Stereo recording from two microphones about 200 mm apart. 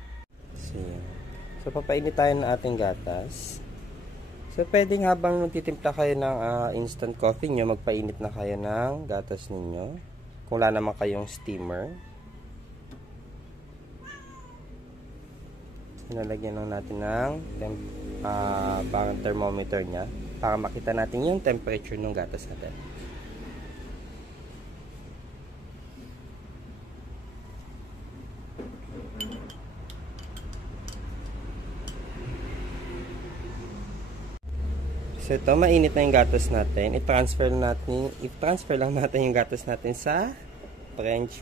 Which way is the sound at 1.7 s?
15° left (ahead or behind).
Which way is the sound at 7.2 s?
30° right (ahead or behind).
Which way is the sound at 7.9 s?
15° right (ahead or behind).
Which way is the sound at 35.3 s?
40° right (ahead or behind).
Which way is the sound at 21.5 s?
50° right (ahead or behind).